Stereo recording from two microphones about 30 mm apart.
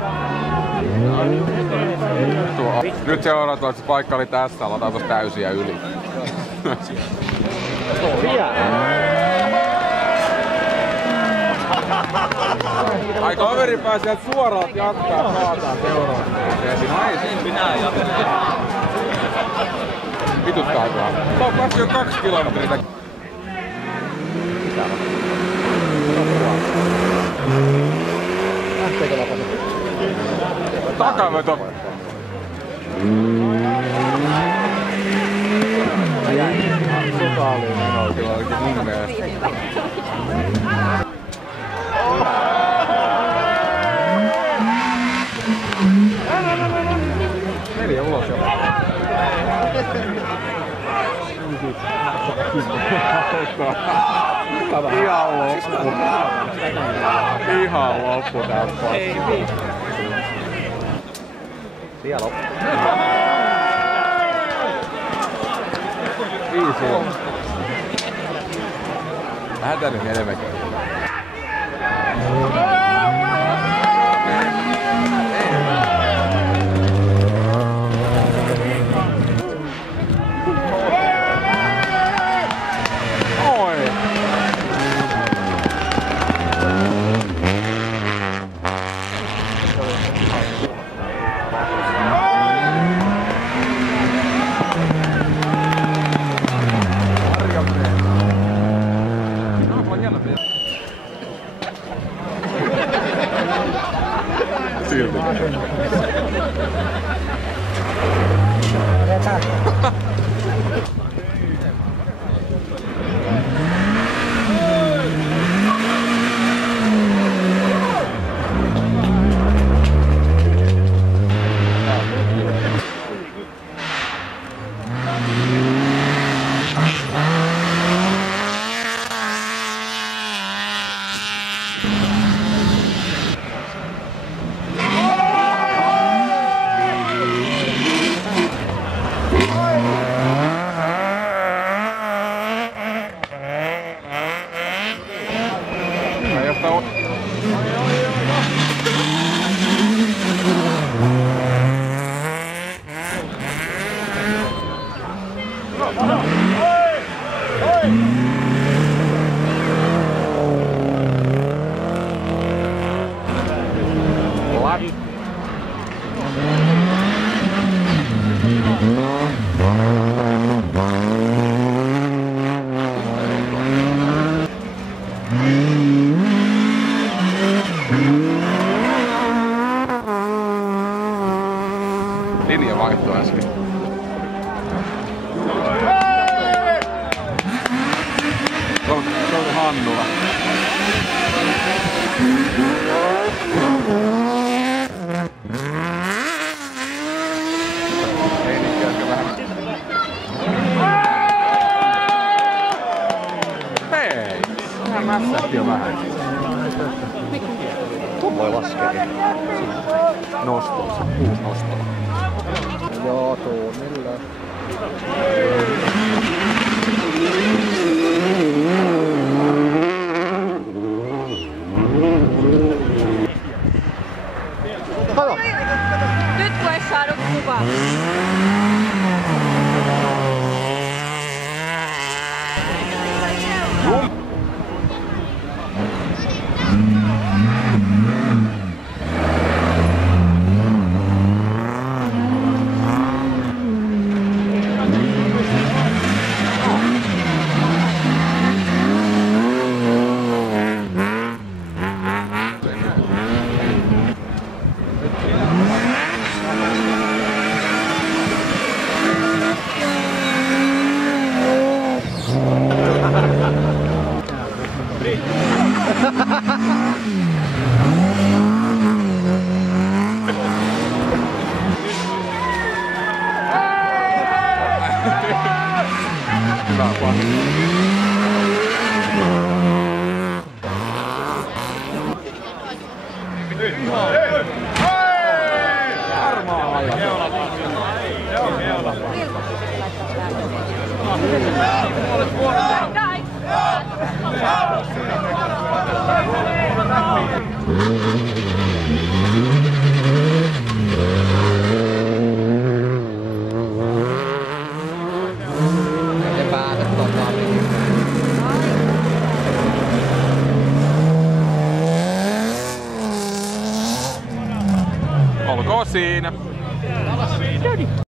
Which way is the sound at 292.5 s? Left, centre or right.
Centre.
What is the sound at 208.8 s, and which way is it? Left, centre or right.
Speech, right.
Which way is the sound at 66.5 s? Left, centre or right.
Centre.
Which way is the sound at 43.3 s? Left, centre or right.
Left.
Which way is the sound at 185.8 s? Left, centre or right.
Left.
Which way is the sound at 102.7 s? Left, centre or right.
Centre.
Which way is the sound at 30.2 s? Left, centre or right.
Left.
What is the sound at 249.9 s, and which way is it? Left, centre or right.
Vehicle, centre.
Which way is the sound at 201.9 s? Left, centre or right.
Left.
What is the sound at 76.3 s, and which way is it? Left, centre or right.
Run, left.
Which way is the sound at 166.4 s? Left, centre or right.
Centre.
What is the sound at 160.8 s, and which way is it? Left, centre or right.
Vehicle, centre.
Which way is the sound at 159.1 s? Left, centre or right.
Centre.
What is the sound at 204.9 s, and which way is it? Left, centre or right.
Speech, centre.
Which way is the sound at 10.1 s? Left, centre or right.
Centre.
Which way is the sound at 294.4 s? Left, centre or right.
Centre.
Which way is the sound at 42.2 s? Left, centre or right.
Centre.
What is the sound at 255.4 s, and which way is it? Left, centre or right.
Vehicle, centre.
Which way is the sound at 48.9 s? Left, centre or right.
Centre.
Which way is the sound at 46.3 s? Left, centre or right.
Centre.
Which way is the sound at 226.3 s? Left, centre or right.
Right.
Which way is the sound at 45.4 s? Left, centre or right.
Centre.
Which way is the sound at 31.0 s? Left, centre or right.
Right.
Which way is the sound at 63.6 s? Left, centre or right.
Left.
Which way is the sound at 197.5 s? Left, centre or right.
Centre.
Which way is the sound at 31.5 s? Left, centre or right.
Right.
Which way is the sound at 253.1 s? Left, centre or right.
Centre.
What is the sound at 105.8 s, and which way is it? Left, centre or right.
Chatter, left.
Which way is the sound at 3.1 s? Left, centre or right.
Left.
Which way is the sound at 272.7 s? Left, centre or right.
Centre.